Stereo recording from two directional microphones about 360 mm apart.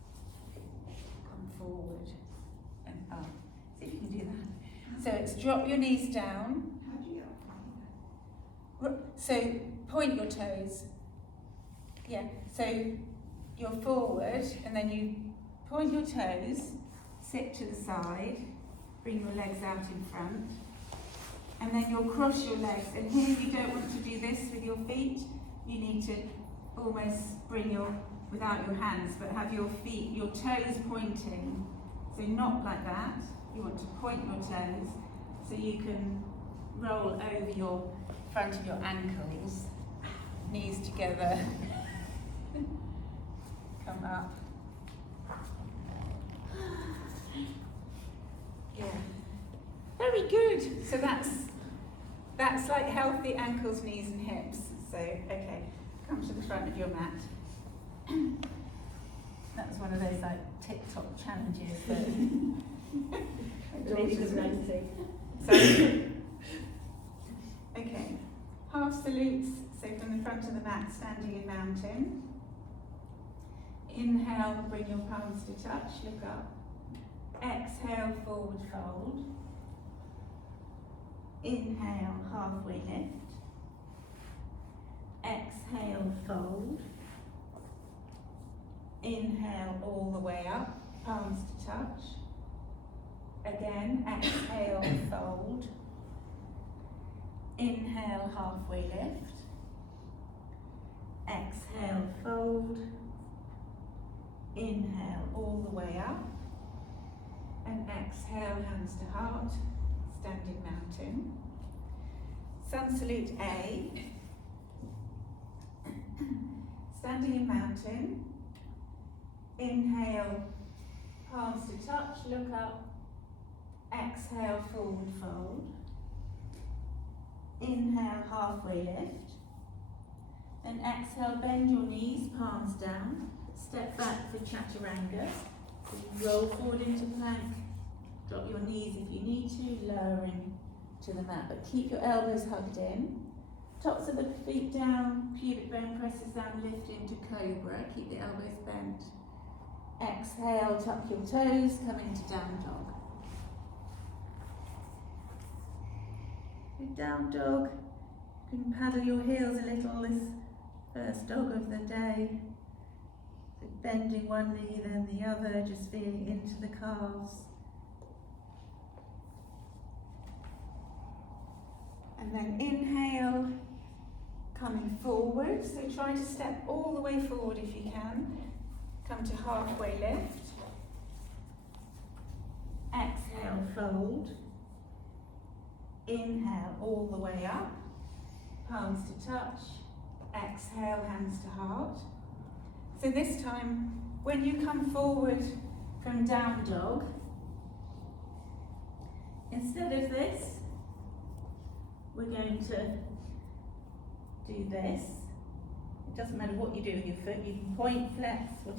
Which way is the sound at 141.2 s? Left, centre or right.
Centre.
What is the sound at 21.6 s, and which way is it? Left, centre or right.
A woman's voice, centre.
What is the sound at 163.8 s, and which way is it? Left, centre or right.
A woman's voice, centre.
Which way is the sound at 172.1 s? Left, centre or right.
Centre.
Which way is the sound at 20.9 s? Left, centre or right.
Centre.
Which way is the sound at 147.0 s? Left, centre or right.
Centre.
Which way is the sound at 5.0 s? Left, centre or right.
Centre.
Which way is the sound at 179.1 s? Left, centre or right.
Centre.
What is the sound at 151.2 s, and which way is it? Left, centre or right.
A woman's voice, centre.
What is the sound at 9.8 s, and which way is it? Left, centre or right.
A woman's voice, centre.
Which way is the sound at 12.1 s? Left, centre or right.
Centre.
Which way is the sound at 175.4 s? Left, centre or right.
Centre.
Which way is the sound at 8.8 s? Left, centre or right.
Centre.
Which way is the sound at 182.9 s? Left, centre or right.
Centre.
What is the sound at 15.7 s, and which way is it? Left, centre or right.
A woman's voice, centre.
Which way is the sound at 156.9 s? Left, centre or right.
Centre.